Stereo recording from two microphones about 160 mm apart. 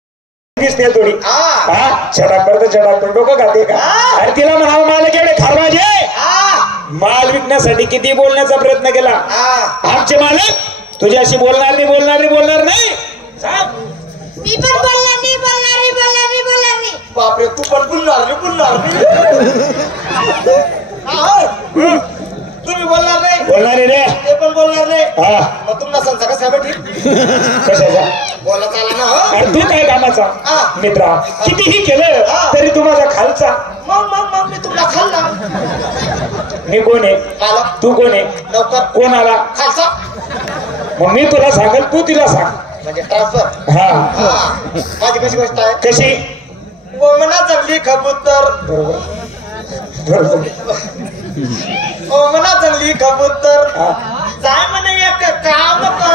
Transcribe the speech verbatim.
दिसते थोडी छटाक पडतं छटाक पण डोकं खाते का? अरे तिला म्हणावं मालक एवढे खारवाजे माल विकण्यासाठी किती बोलण्याचा प्रयत्न केला. आमचे मालक तुझ्याशी बोलणार नाही बोलणार नाही बोलणार नाही. मी पण बोलणार नाही बोलणार नाही बोलणार नाही बोलणार नाही. बापरे तू पण बोलणार नाही बोलणार नाही. तुम्ही बोलणार नाही बोलणार नाही रे ते पण बोलणार नाही. मग तुम्हाला संसा कसा भेटेल कशाचा बोला चाला ना. अरे तू काय कामाचा मित्रा कितीही केलं तरी तू माझा खालचा. मग मग मग मी तुला खाल्ला. मी कोण आहे मालक तू कोण आहे नौकर कोण आला खालचा. मग मी तुला सांगेल तू तिला सांग म्हणजे ट्रान्सफर. हा माझी कशी गोष्ट आहे कशी मना चांगली कबूतर ओ मना चांगली कबूतर जाय म्हणे एक काम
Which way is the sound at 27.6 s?
40° right (ahead or behind).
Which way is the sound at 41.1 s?
35° right (ahead or behind).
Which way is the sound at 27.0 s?
45° left (ahead or behind).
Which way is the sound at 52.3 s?
30° right (ahead or behind).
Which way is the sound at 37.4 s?
35° right (ahead or behind).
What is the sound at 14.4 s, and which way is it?
Child singing, 35° right (ahead or behind).